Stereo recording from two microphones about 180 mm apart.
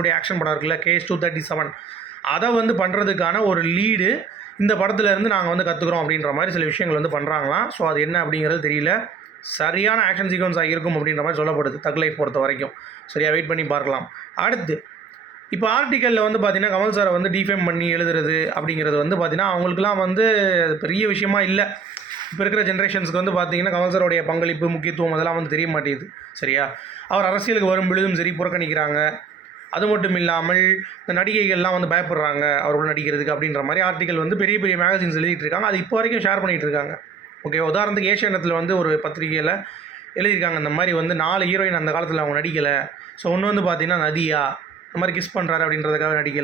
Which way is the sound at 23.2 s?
35° left (ahead or behind).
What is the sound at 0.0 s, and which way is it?
A man's voice, 30° left (ahead or behind).